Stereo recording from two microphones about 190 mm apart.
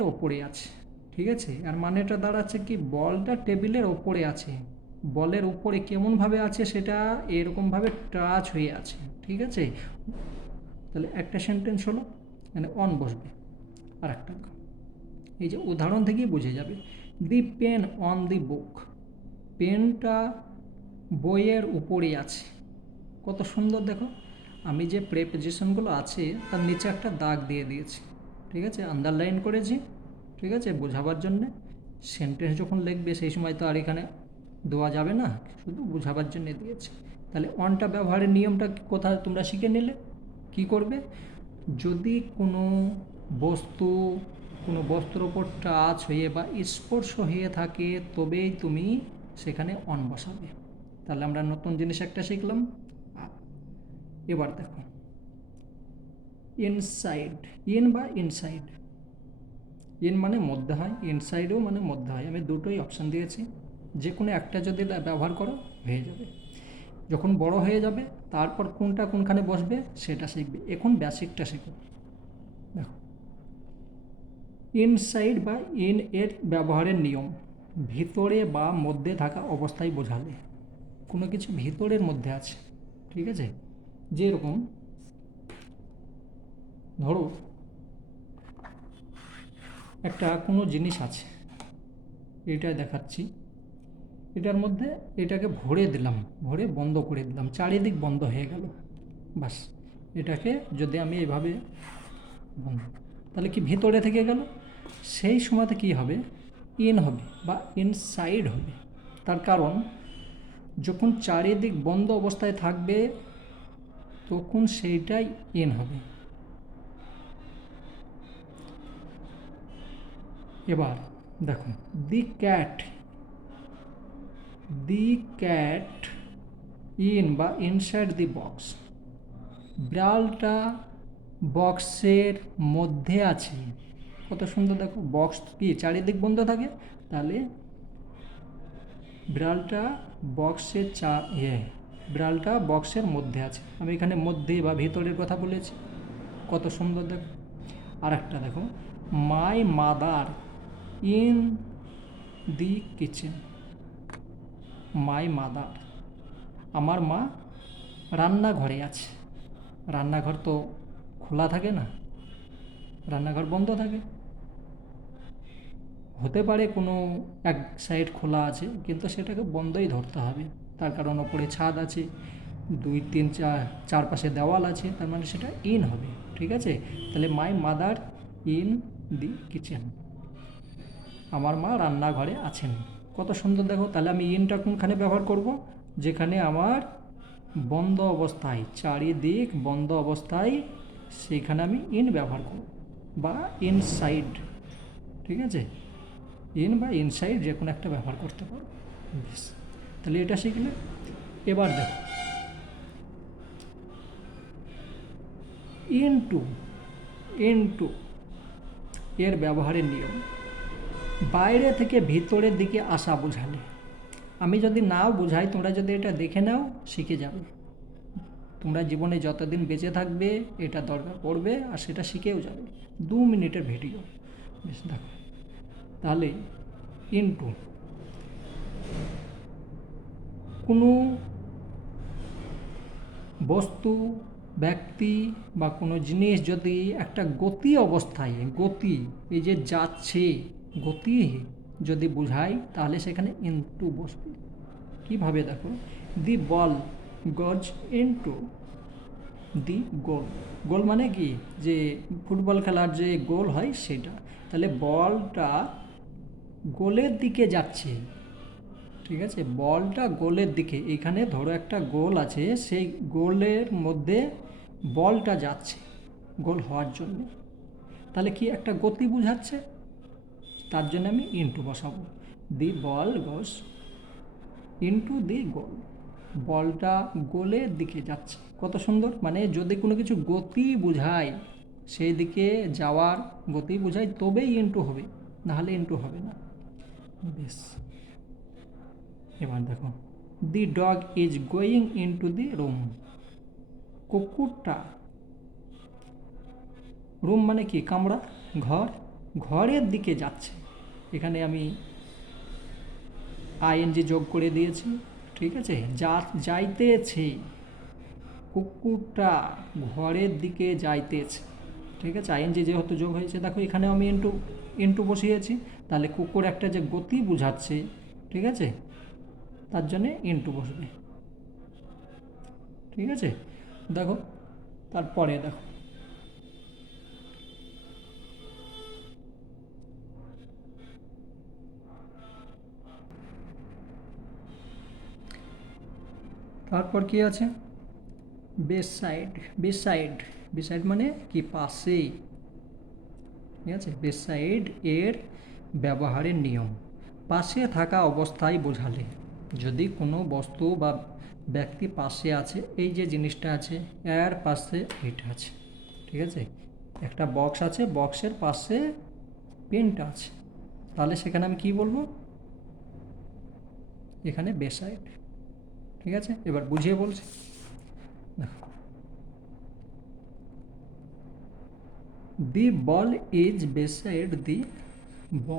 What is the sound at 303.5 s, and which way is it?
Speech, 40° right (ahead or behind).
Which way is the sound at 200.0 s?
45° right (ahead or behind).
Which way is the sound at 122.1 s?
45° right (ahead or behind).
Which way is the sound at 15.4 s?
55° right (ahead or behind).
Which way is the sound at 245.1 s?
45° right (ahead or behind).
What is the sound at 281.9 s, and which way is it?
Speech, 50° right (ahead or behind).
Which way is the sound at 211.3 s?
45° right (ahead or behind).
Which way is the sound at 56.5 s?
45° right (ahead or behind).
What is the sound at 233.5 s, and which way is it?
Speech, 45° right (ahead or behind).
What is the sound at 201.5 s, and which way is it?
Speech, 45° right (ahead or behind).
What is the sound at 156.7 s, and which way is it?
Speech, 45° right (ahead or behind).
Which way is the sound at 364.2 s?
50° right (ahead or behind).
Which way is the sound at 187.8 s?
45° right (ahead or behind).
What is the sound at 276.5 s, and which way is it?
Speech, 45° right (ahead or behind).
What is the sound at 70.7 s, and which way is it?
Speech, 45° right (ahead or behind).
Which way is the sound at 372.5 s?
50° right (ahead or behind).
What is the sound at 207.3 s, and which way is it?
Speech, 45° right (ahead or behind).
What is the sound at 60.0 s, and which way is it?
Speech, 45° right (ahead or behind).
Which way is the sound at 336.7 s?
60° right (ahead or behind).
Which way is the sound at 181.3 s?
45° right (ahead or behind).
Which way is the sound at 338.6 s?
55° right (ahead or behind).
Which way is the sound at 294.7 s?
40° right (ahead or behind).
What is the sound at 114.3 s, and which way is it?
Speech, 45° right (ahead or behind).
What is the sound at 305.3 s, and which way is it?
Speech, 40° right (ahead or behind).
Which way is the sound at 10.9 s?
55° right (ahead or behind).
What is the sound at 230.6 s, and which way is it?
Speech, 45° right (ahead or behind).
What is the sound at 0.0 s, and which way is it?
Speech, 55° right (ahead or behind).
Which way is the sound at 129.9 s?
45° right (ahead or behind).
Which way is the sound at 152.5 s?
45° right (ahead or behind).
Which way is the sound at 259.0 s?
45° right (ahead or behind).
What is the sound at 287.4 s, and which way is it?
Speech, 45° right (ahead or behind).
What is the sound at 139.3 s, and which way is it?
Speech, 45° right (ahead or behind).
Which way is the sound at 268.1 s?
40° right (ahead or behind).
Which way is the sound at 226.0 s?
40° right (ahead or behind).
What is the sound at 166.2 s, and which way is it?
A man's voice, 45° right (ahead or behind).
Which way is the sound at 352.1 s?
60° right (ahead or behind).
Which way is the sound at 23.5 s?
55° right (ahead or behind).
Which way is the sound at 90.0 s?
40° right (ahead or behind).